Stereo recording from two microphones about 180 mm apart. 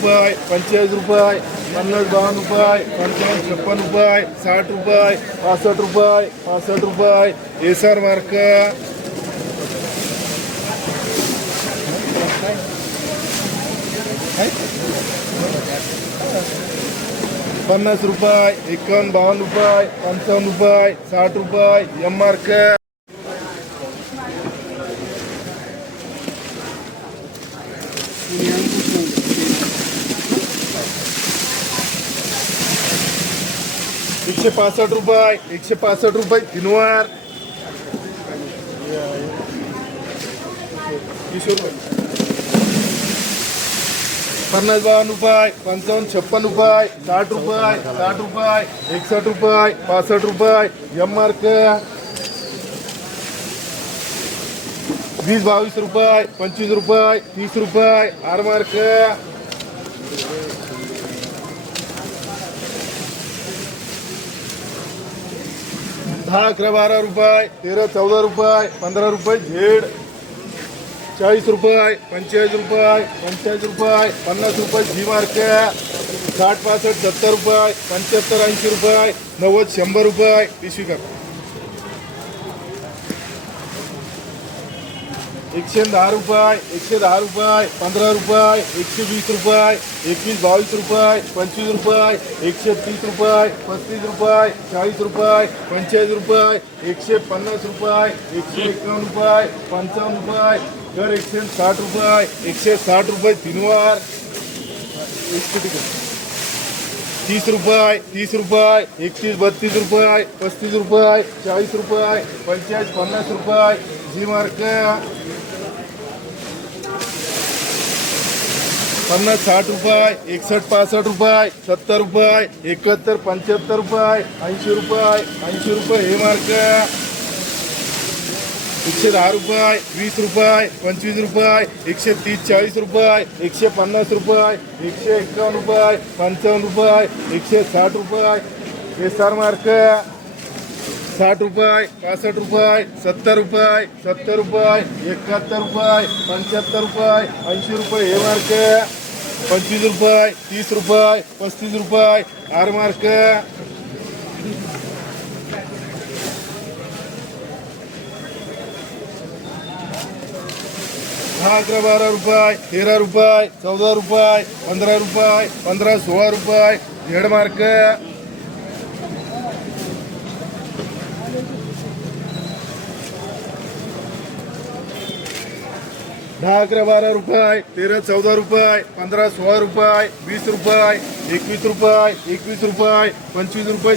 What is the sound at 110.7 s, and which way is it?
Speech, 25° right (ahead or behind).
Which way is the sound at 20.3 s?
60° right (ahead or behind).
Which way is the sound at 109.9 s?
55° right (ahead or behind).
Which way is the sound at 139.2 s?
15° right (ahead or behind).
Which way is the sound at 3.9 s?
50° right (ahead or behind).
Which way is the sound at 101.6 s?
35° right (ahead or behind).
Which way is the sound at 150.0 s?
50° right (ahead or behind).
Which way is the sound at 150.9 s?
35° right (ahead or behind).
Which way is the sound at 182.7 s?
70° right (ahead or behind).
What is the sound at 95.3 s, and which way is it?
Speech, 35° right (ahead or behind).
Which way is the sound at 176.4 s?
45° right (ahead or behind).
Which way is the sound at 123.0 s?
15° right (ahead or behind).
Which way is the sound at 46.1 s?
30° right (ahead or behind).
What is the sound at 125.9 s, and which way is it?
Speech, 45° right (ahead or behind).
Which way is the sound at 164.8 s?
55° right (ahead or behind).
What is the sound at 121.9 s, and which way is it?
Speech, 45° right (ahead or behind).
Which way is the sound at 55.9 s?
40° right (ahead or behind).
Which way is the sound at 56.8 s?
30° right (ahead or behind).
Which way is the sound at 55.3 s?
25° right (ahead or behind).